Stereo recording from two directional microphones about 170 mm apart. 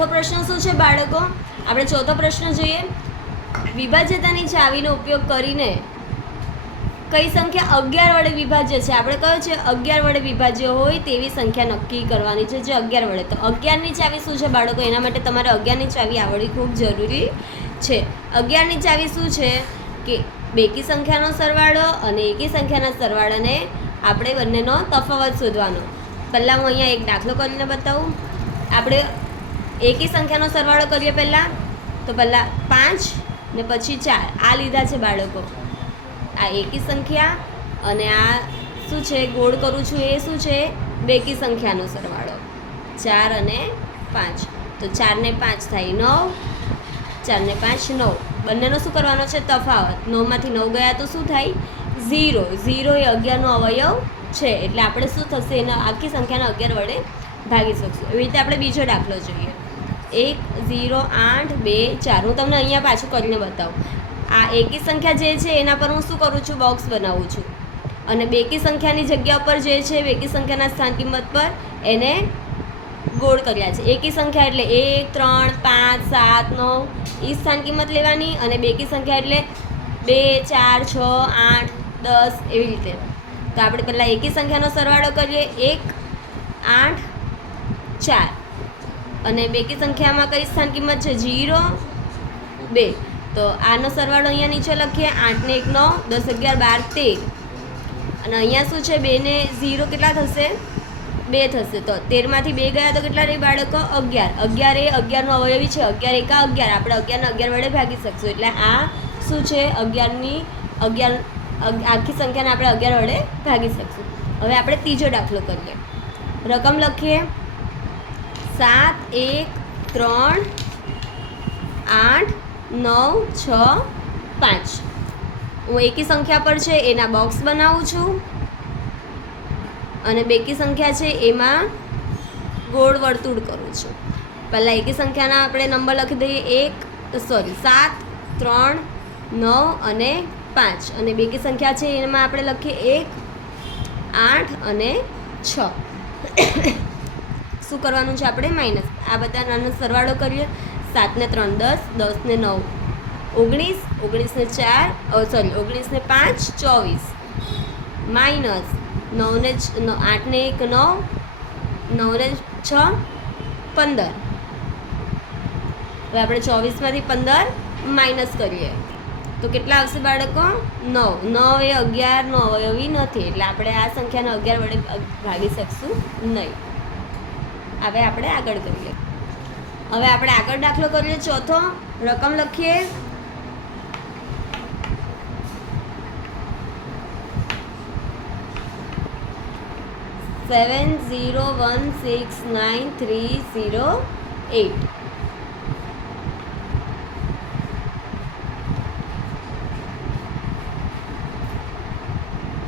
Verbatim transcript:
પ્રશ્ન શું છે બાળકો? આપણે ચોથો પ્રશ્ન જોઈએ. વિભાજ્યતાની ચાવીનો ઉપયોગ કરીને કઈ સંખ્યા અગિયાર વડે વિભાજ્ય છે? આપણે કયો છે? અગિયાર વડે વિભાજ્ય હોય તેવી સંખ્યા નક્કી કરવાની છે, જે અગિયાર વડે. તો અગિયારની ચાવી શું છે બાળકો? એના માટે તમારે અગિયારની ચાવી આવડવી ખૂબ જરૂરી છે. અગિયારની ચાવી શું છે કે બેકી સંખ્યાનો સરવાળો અને એકી સંખ્યાના સરવાળાને આપણે બંનેનો તફાવત શોધવાનો. પહેલાં હું અહીંયા એક દાખલો કરીને બતાવું. આપણે એકી સંખ્યાનો સરવાળો કરીએ પહેલાં. તો પહેલાં પાંચ ને પછી ચાર આ લીધા છે બાળકો. આ એકી સંખ્યા અને આ શું છે ગોળ કરું છું એ શું છે? બેકી સંખ્યાનો સરવાળો. ચાર અને પાંચ. તો ચારને પાંચ થાય નવ, ચારને પાંચ નવ. બંનેનો શું કરવાનો છે? તફાવત. નવમાંથી નવ ગયા તો શું થાય? ઝીરો. ઝીરો એ અગિયારનો અવયવ છે, એટલે આપણે શું થશે? એના આખી સંખ્યાને અગિયાર વડે ભાગી શકશું. એવી રીતે આપણે બીજો દાખલો જોઈએ. એક ઝીરો આઠ બે ચાર. હું તમને અહીંયા પાછું કરીને બતાવું. આ એકી સંખ્યા જે છે એના પર હું શું કરું છું? બોક્સ બનાવું છું. અને બેકી સંખ્યાની જગ્યા પર જે છે બેકી સંખ્યાના સ્થાન કિંમત પર એને ગોળ કર્યા છે. એકી સંખ્યા એટલે એક ત્રણ પાંચ સાત નવ એ સ્થાન કિંમત લેવાની, અને બેકી સંખ્યા એટલે બે ચાર છ આઠ દસ એવી રીતે. તો આપણે પહેલાં એકી સંખ્યાનો સરવાળો કરીએ. એક આઠ ચાર. અને બેકી સંખ્યામાં કઈ સ્થાન કિંમત છે? જીરો બે. તો આનો સરવાળો અહીંયા નીચે લખીએ. આઠને એક નવ, દસ અગિયાર બાર તેર. અને અહીંયા શું છે? બે ને ઝીરો કેટલા થશે? બે થશે. તો તેરમાંથી બે ગયા તો કેટલા રહી બાળકો? અગિયાર. અગિયાર એ અગિયારનો અવયવી છે. અગિયાર એકા અગિયાર. આપણે અગિયારને અગિયાર વડે ભાગી શકશું. એટલે આ શું છે? અગિયારની અગિયાર આખી સંખ્યાને આપણે અગિયાર વડે ભાગી શકશું. હવે આપણે ત્રીજો દાખલો કરીએ. રકમ લખીએ. સાત એક ત્રણ આઠ નવ છ પાંચ. હું એકી સંખ્યા પર છે એના બોક્સ બનાવું છું, અને બેકી સંખ્યા છે એમાં ગોળ વર્તુળ કરું છું. પહેલાં એકી સંખ્યાના આપણે નંબર લખી દઈએ. એક સોરી સાત ત્રણ નવ અને પાંચ. અને બેકી સંખ્યા છે એમાં આપણે લખીએ એક આઠ અને છ. શું કરવાનું છે આપણે? માઇનસ. આ બધા નાનો સરવાળો કરીએ. સાતને ત્રણ દસ, દસને નવ ઓગણીસ, ઓગણીસને ચાર સોરી ઓગણીસને પાંચ ચોવીસ, માઇનસ નવને આઠને એક નવ, નવને છ પંદર. હવે આપણે ચોવીસમાંથી પંદર માઇનસ કરીએ તો કેટલા આવશે બાળકો? નવ. નવ એ અગિયારનો અવયવી નથી, એટલે આપણે આ સંખ્યાને અગિયાર વડે ભાગી શકશું નહીં. હવે આપણે આગળ કરીએ. હવે આપણે આગળ દાખલો કરીએ. ચોથો રકમ લખીએ. Seven zero one six nine three zero eight.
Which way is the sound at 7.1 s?
40° left (ahead or behind).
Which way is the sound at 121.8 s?
45° left (ahead or behind).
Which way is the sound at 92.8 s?
45° left (ahead or behind).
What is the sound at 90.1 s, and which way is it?
A woman's voice, 45° left (ahead or behind).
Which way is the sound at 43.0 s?
50° left (ahead or behind).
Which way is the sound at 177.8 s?
50° left (ahead or behind).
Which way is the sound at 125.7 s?
45° left (ahead or behind).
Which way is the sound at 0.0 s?
35° left (ahead or behind).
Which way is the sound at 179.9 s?
35° left (ahead or behind).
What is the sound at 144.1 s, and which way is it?
A woman's voice, 50° left (ahead or behind).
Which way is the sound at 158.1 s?
50° left (ahead or behind).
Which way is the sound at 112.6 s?
35° left (ahead or behind).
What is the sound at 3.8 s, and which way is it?
A woman's voice, 40° left (ahead or behind).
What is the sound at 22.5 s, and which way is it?
A woman's voice, 40° left (ahead or behind).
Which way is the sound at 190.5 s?
35° left (ahead or behind).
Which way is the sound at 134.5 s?
50° left (ahead or behind).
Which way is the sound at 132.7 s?
50° left (ahead or behind).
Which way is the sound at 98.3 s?
45° left (ahead or behind).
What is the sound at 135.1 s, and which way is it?
A woman's voice, 50° left (ahead or behind).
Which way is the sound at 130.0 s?
50° left (ahead or behind).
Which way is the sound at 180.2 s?
40° left (ahead or behind).